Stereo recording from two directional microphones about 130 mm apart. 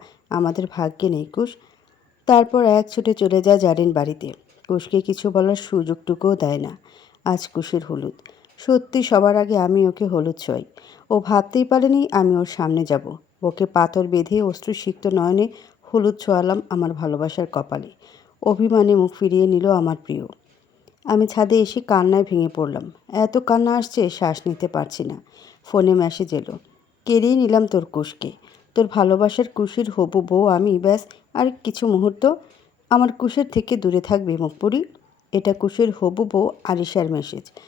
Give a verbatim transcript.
আমাদের ভাগ্যে নেই কুশ। তারপর এক ছুটে চলে যায় জারিন বাড়িতে। কুশকে কিছু বলার সুযোগটুকুও দেয় না। আজ কুশের হলুদ। সত্যি সবার আগে আমি ওকে হলুদ ছোঁয়াই। ও ভাবতেই পারেনি আমি ওর সামনে যাব। ওকে পাথর বেঁধে অশ্রুসিক্ত নয়নে হলুদ ছোঁয়ালাম আমার ভালোবাসার কপালে। অভিমানে মুখ ফিরিয়ে নিল আমার প্রিয়। আমি ছাদে এসে কান্নায় ভেঙে পড়লাম। এত কান্না আসছে শ্বাস নিতে পারছি না। ফোনে মেসেজ এলো, কেড়েই নিলাম তোর কুশকে। তোর ভালোবাসার কুশির হবু বউ আমি, ব্যাস আর কিছু মুহূর্ত আমার কুশের থেকে দূরে থাকবে মুখপুরি। এটা কুশের হবু বউ আরিশার মেসেজ।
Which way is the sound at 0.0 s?
30° left (ahead or behind).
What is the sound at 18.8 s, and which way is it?
Speech, 30° left (ahead or behind).